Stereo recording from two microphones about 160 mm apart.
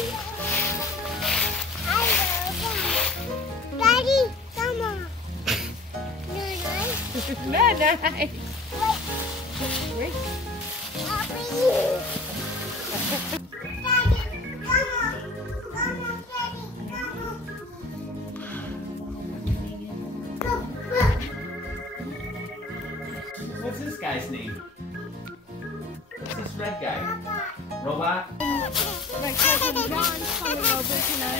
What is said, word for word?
Daddy, come on. Nanay. Wait. What's this guy's name? What's this red guy? Robot? My cousin John's coming over tonight.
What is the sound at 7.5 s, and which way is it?
Speech, 70° right (ahead or behind).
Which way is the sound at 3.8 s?
Centre (ahead or behind).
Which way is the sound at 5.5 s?
Centre (ahead or behind).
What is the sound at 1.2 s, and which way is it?
Music, centre (ahead or behind).